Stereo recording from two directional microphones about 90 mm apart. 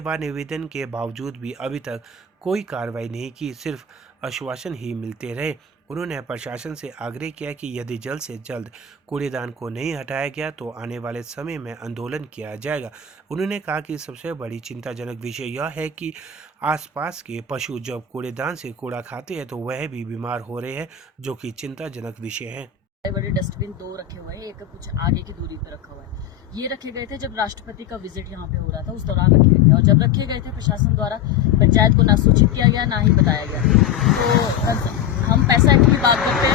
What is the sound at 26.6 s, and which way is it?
Speech, 45° right (ahead or behind).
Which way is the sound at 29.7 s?
45° right (ahead or behind).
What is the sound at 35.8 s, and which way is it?
Speech, centre (ahead or behind).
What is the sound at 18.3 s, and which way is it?
Speech, 10° right (ahead or behind).